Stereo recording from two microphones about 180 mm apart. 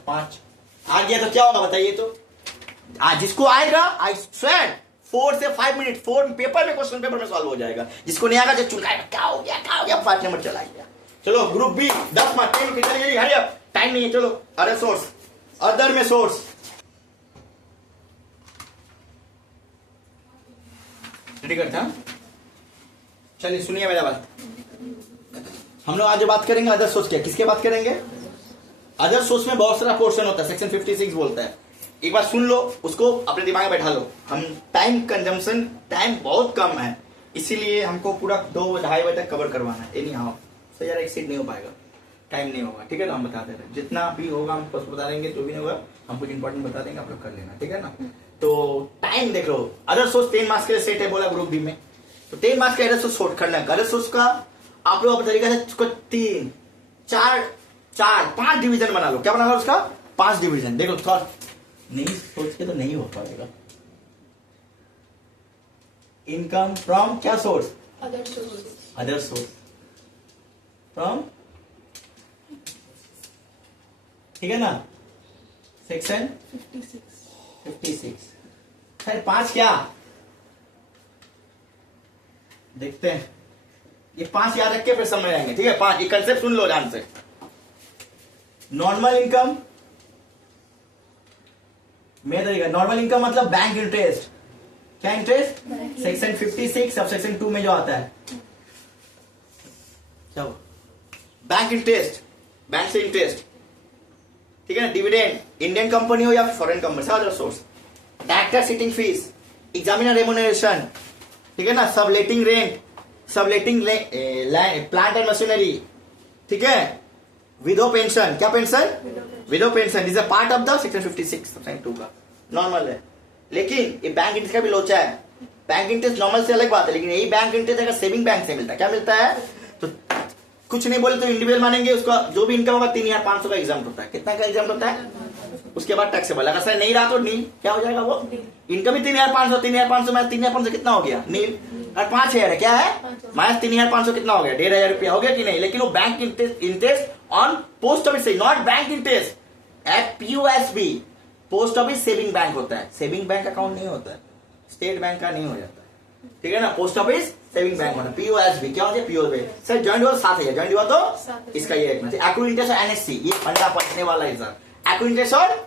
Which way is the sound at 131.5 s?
Centre (ahead or behind).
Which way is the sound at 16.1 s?
45° left (ahead or behind).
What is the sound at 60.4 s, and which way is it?
Speech, 25° left (ahead or behind).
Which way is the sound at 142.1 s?
10° left (ahead or behind).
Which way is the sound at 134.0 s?
15° left (ahead or behind).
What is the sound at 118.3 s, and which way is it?
A man's voice, 15° left (ahead or behind).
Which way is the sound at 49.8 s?
10° left (ahead or behind).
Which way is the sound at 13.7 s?
5° right (ahead or behind).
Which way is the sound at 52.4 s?
5° left (ahead or behind).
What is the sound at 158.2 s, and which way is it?
A man's voice, 20° left (ahead or behind).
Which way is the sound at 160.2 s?
15° left (ahead or behind).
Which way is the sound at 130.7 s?
15° left (ahead or behind).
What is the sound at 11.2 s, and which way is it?
A man's voice, 35° left (ahead or behind).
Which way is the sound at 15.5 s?
25° left (ahead or behind).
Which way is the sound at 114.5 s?
25° left (ahead or behind).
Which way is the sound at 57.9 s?
10° left (ahead or behind).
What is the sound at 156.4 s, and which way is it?
Speech, 10° left (ahead or behind).